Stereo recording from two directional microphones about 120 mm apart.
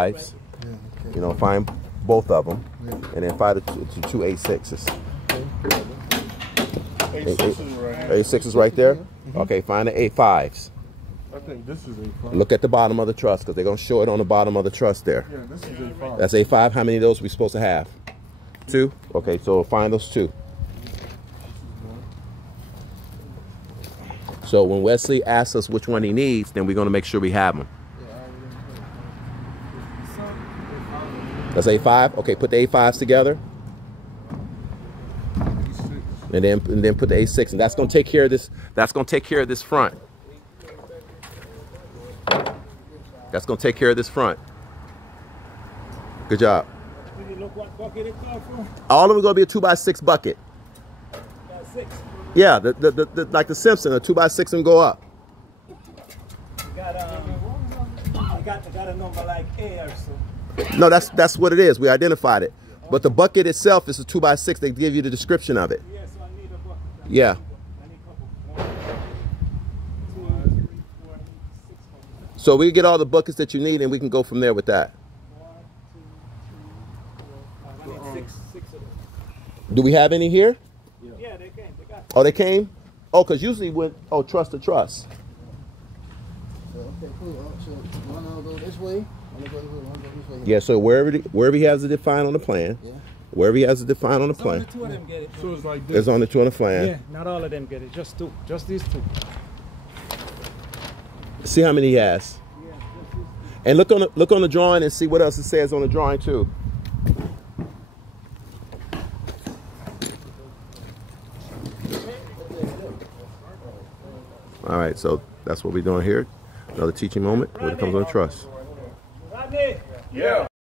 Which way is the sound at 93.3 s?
70° right (ahead or behind).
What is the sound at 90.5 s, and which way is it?
Speech, 55° right (ahead or behind).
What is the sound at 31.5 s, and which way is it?
Speech, 45° right (ahead or behind).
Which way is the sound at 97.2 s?
15° right (ahead or behind).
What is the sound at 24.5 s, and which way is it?
Speech, 50° right (ahead or behind).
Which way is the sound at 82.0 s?
35° right (ahead or behind).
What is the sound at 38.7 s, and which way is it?
Speech, 15° right (ahead or behind).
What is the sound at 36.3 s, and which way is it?
Speech, 40° right (ahead or behind).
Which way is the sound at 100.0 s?
35° left (ahead or behind).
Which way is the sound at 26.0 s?
10° right (ahead or behind).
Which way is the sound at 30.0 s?
Centre (ahead or behind).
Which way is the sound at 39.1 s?
5° left (ahead or behind).